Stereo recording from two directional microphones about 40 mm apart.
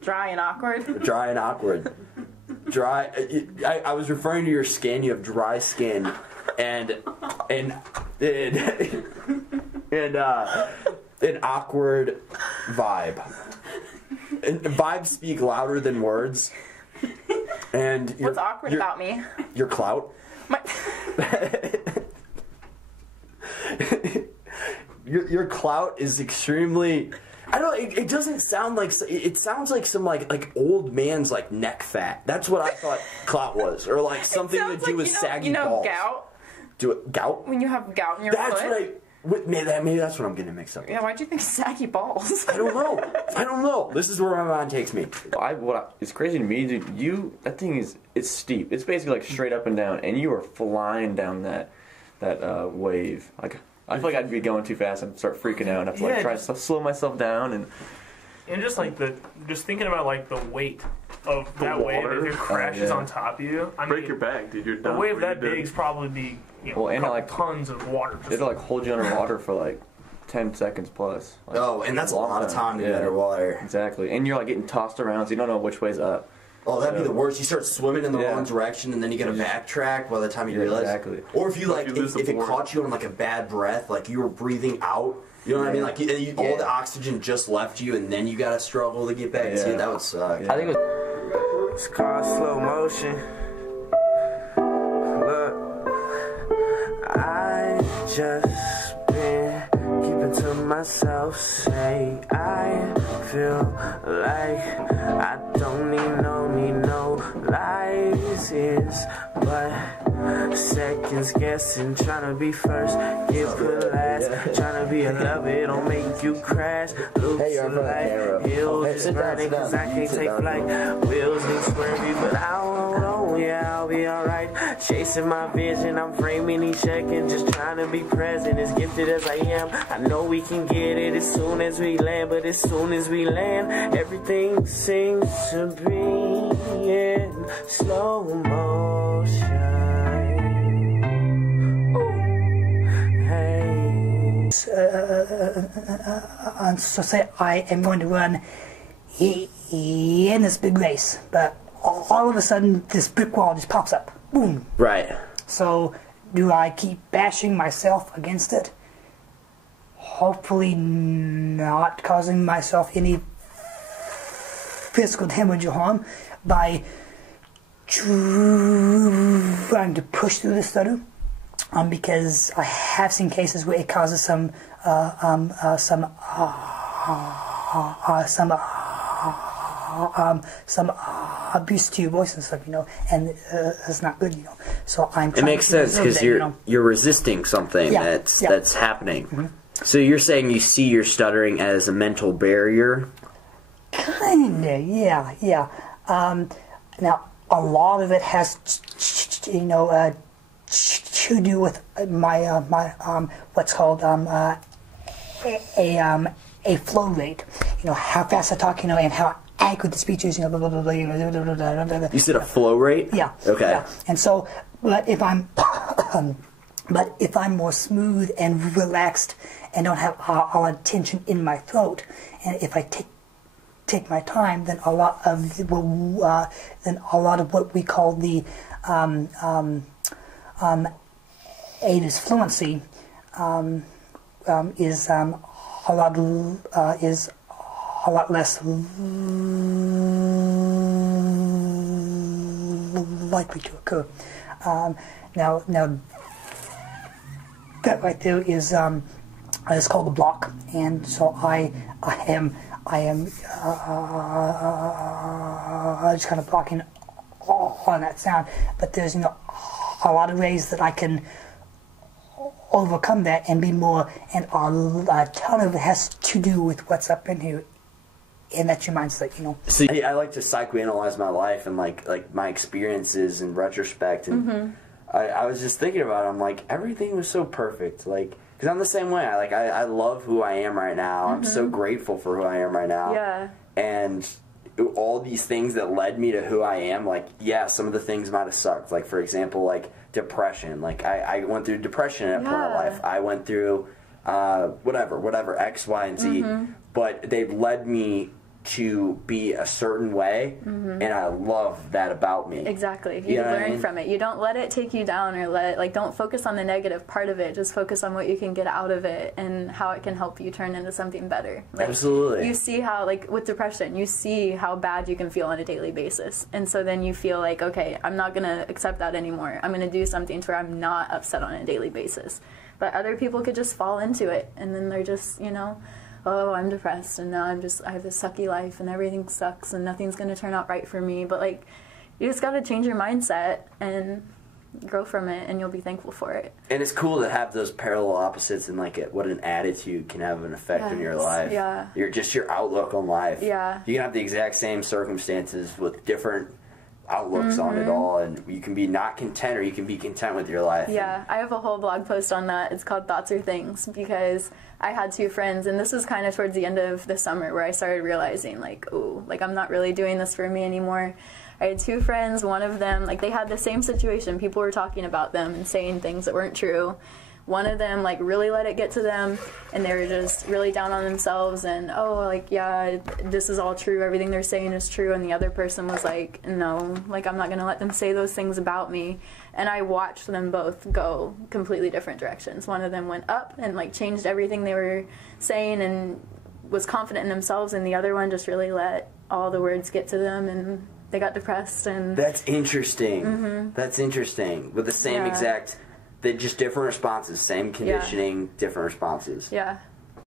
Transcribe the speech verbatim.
Dry and awkward. Dry and awkward. Dry. I, I was referring to your skin. You have dry skin, and and and, and uh, an awkward vibe. And vibes speak louder than words. And what's awkward about me? Your clout. My your your clout is extremely. I don't. It, it doesn't sound like. It sounds like some like like old man's like neck fat. That's what I thought clout was, or like something to do like, with you know, saggy you know, balls. Gout. Do it gout. When you have gout in your that's foot. That's what I. Maybe, that, maybe that's what I'm getting mixed up with. Yeah, why'd you think saggy balls? I don't know. I don't know. This is where my mind takes me. I, what I, it's crazy to me, dude. You, that thing is, it's steep. It's basically like straight up and down, and you are flying down that that uh, wave. Like, I feel like I'd be going too fast and start freaking out. I have to like yeah, try to slow myself down and. And just like the, just thinking about like the weight of the that water. wave if it crashes oh, yeah. on top of you. I Break mean, your back, dude. You're done. A wave that big is probably be you know, well, and like tons of water. It'll like hold you underwater for like ten seconds plus. Like, oh, and that's a lot of time to be yeah. underwater. Exactly, and you're like getting tossed around, so you don't know which way's up. Oh, that'd so, be the worst. You start swimming in the yeah. wrong direction, and then you gotta backtrack by the time you yeah, realize. Exactly. Or if you like, if, if, if it caught you on like a bad breath, like you were breathing out. You know what yeah. I mean? Like you, you, all yeah. the oxygen just left you, and then you gotta struggle to get back yeah. to it. That would suck. Yeah. I think it was it's called slow motion. Look, I just been keeping to myself. Say I feel like I don't need no, need no lies, but seconds guessing, trying to be first, get put last, yeah. trying to be a lover, it don't make you crash, lose hey, some light, hills hey, is burning cause I can't take flight, wheels ain't swervy, but I don't know, yeah, I'll be alright, chasing my vision, I'm framing each second, just trying to be present, as gifted as I am, I know we can get it as soon as we land, but as soon as we land, everything seems to be in slow motion. Uh, so say I am going to run in this big race, but all of a sudden this brick wall just pops up. Boom. Right. So do I keep bashing myself against it? Hopefully not causing myself any physical damage or harm by trying to push through this stutter. Um, because I have seen cases where it causes some, uh, um, uh, some, uh, uh, some, uh, um, some uh, abuse to your voice and stuff, you know, and uh, it's not good, you know. So I'm. It makes sense because you're you know. you're resisting something yeah, that's yeah. that's happening. Mm-hmm. So you're saying you see your stuttering as a mental barrier? Kinda, yeah, yeah. Um, now a lot of it has, you know. Uh, to do with my uh, my um what's called um uh, a, a um a flow rate. You know, how fast I talk, you know, and how accurate the speech is. You know, blah blah blah blah. You know, blah, blah, blah, blah, blah. You said a flow rate? Yeah. Okay. Yeah. And so, but if I'm um, but if I'm more smooth and relaxed and don't have all the tension in my throat, and if I take take my time, then a lot of uh, then a lot of what we call the um, um, um, A D I S fluency um, um, is um, a lot uh, is a lot less likely to occur. Um, now, now that right there is um, is called a block, and so I I am I am uh, just kind of blocking on that sound. But there's, you know, a lot of ways that I can overcome that and be more, and a ton of it has to do with what's up in here, and that's your mindset, you know. So I like to psychoanalyze my life and like like my experiences in retrospect, and mm-hmm. I, I was just thinking about it. I'm like, everything was so perfect, like, because I'm the same way. I like I, I love who I am right now. Mm-hmm. I'm so grateful for who I am right now. Yeah. And all these things that led me to who I am, like, yeah, some of the things might have sucked. Like, for example, like depression. Like, I, I went through depression at a point in life. I went through uh, whatever, whatever, X, Y, and Z. Mm-hmm. But they've led me to be a certain way, mm-hmm. and I love that about me. Exactly. You, you know learn I mean? from it. You don't let it take you down, or let it, like, don't focus on the negative part of it. Just focus on what you can get out of it and how it can help you turn into something better. Like, absolutely. You see how, like, with depression, you see how bad you can feel on a daily basis. And so then you feel like, okay, I'm not going to accept that anymore. I'm going to do something to where I'm not upset on a daily basis. But other people could just fall into it, and then they're just, you know, oh, I'm depressed, and now I'm just, I have this sucky life, and everything sucks, and nothing's going to turn out right for me. But, like, you just got to change your mindset and grow from it, and you'll be thankful for it. And it's cool to have those parallel opposites, and, like, it, what an attitude can have an effect yes, on your life. Yeah. Your, just your outlook on life. Yeah. You can have the exact same circumstances with different outlooks mm-hmm. on it all, and you can be not content, or you can be content with your life. Yeah, I have a whole blog post on that. It's called Thoughts Are Things, because I had two friends, and this was kind of towards the end of the summer where I started realizing, like, oh, like, I'm not really doing this for me anymore. I had two friends, one of them, like, they had the same situation. People were talking about them and saying things that weren't true. One of them, like, really let it get to them, and they were just really down on themselves, and, oh, like, yeah, this is all true, everything they're saying is true, and the other person was like, no, like, I'm not going to let them say those things about me. And I watched them both go completely different directions. One of them went up and, like, changed everything they were saying and was confident in themselves, and the other one just really let all the words get to them, and they got depressed. And that's interesting. Mm-hmm. That's interesting. With the same yeah. exact... They're just different responses, same conditioning, yeah. different responses. Yeah.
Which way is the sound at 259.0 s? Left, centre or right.
Right.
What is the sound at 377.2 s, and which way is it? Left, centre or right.
A woman's voice, right.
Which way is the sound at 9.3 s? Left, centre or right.
Centre.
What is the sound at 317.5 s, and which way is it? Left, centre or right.
A woman's voice, right.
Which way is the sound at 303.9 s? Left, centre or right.
Right.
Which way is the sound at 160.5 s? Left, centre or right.
Left.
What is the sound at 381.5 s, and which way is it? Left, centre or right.
A woman's voice, right.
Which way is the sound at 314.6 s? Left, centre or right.
Right.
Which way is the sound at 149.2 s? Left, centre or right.
Right.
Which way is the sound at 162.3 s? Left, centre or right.
Right.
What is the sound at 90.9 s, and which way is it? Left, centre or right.
Music, left.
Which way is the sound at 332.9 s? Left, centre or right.
Right.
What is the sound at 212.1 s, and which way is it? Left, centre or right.
Speech, left.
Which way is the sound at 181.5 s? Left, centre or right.
Right.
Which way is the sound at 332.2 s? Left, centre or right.
Right.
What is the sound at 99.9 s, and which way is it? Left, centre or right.
Music, left.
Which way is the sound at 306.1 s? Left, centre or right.
Right.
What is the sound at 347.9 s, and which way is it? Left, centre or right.
Speech, left.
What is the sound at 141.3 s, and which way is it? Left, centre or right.
Music, centre.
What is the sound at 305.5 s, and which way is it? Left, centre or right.
A woman's voice, right.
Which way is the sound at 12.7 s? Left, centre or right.
Left.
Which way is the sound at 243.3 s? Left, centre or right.
Right.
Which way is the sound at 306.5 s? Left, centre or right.
Right.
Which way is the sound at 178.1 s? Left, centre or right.
Right.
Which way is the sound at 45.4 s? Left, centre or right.
Centre.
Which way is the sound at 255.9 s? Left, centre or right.
Right.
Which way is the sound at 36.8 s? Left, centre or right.
Left.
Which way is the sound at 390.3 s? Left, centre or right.
Right.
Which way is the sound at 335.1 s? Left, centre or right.
Right.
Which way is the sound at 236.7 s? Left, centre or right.
Right.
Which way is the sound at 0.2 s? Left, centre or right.
Centre.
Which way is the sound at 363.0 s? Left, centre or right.
Right.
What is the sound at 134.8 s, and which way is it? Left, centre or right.
Music, left.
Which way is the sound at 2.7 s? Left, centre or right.
Left.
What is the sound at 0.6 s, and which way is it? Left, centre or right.
Speech, right.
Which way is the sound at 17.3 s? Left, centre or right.
Left.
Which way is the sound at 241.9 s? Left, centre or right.
Left.